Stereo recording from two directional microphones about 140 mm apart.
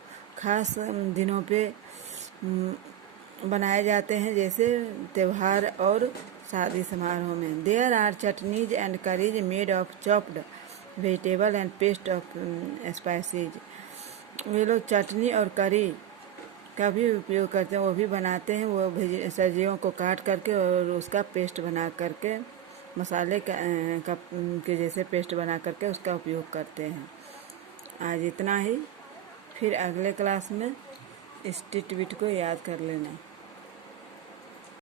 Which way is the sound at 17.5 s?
55° right (ahead or behind).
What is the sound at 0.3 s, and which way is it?
Speech, 60° right (ahead or behind).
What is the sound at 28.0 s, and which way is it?
Speech, 65° right (ahead or behind).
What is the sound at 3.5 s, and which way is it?
Speech, 55° right (ahead or behind).